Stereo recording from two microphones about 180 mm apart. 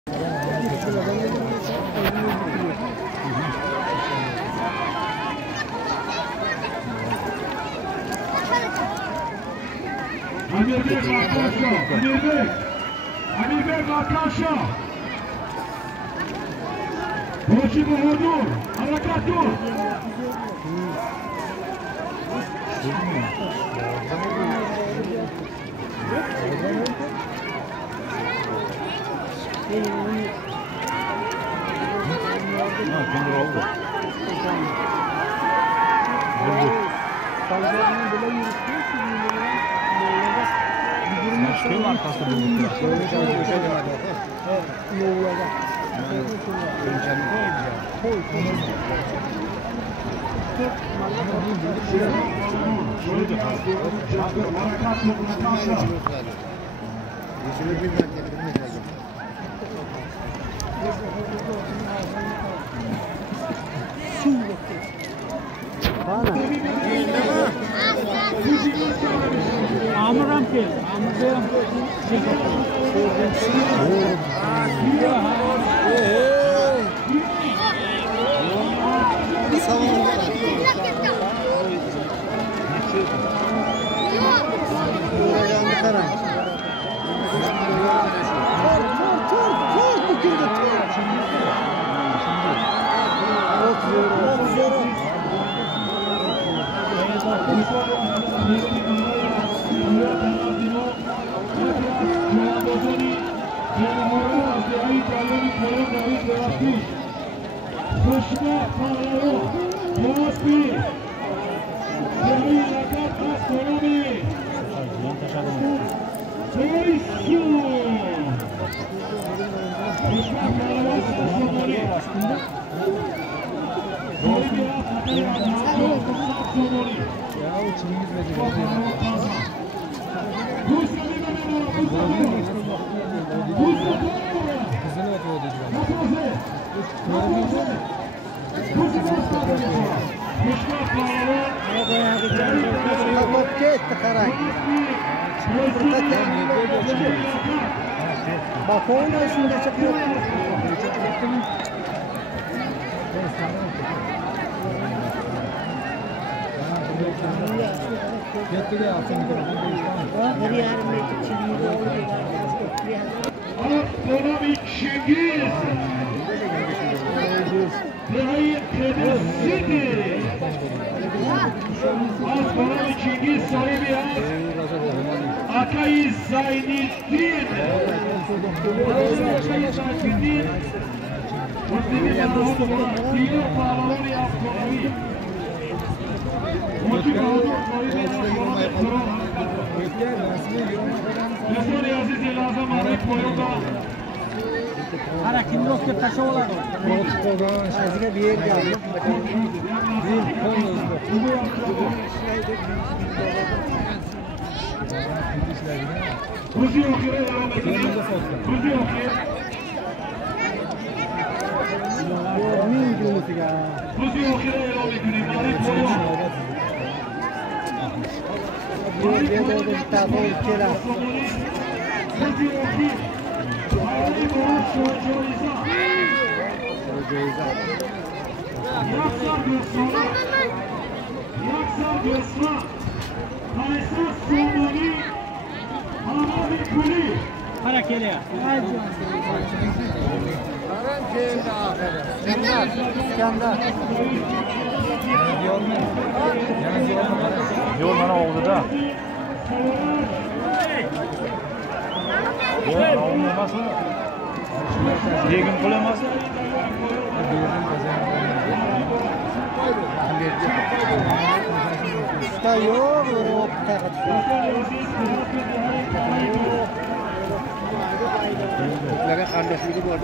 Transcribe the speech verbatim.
Amir Bey yaklaşıyor. Amir Bey. Amir Bey yaklaşıyor. Hoşçu Bahadur. Harekat dur. Başkanın arkasında bulundular. Şöyle şöyle geçelim hadi. Evet. Yollarda. Öncelik olacak. Koy. Amuram ke, amuram ke. Bak onun üstünde çıkıyor. Astronomik Şengiz Sayın Kedesi'dir. Astronomik Şengiz sahibi Akay Zaynettin Akay Zaynettin Muslimi Mahmud'un Dino Pavalori Astronomi Muslimi Mahmud'un Mesele Aziz El Azam Arif boyunda Hara kim yok ki taşı olan o şazıga bir yer geldi bir konuzdu Kuzi okire Kuzi okire Kuzi okire eromi günü Arif boyunda Dia dia está bom que lá. Para que ele? Skandal. Skandal. Yol bana oldu da. Yol olmaması mı? Degin koyamazsın. Está yok, yok takatıyor. Kardeşleri bu arada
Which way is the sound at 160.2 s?
50° right (ahead or behind).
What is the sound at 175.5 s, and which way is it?
A man's voice, 5° right (ahead or behind).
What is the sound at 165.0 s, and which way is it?
A man's voice, 5° left (ahead or behind).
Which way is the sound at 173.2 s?
Centre (ahead or behind).